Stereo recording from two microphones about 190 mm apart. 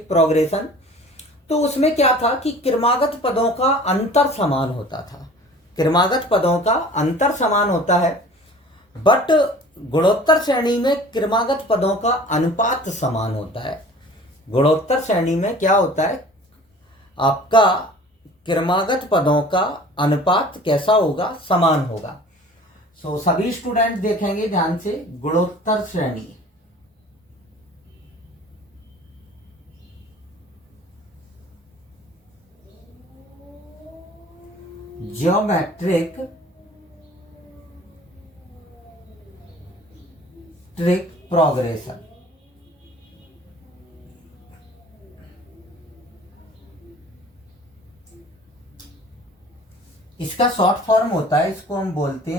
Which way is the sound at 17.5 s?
25° left (ahead or behind).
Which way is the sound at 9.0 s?
25° left (ahead or behind).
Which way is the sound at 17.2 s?
25° left (ahead or behind).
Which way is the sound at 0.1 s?
35° left (ahead or behind).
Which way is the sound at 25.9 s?
40° left (ahead or behind).